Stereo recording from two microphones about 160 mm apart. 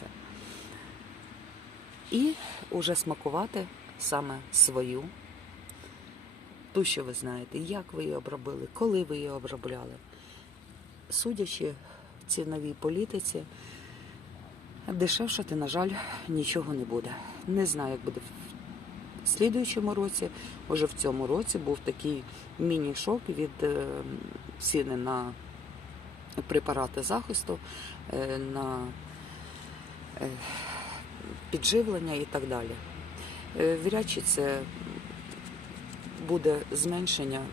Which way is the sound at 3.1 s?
20° right (ahead or behind).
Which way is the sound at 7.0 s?
20° right (ahead or behind).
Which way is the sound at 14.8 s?
15° right (ahead or behind).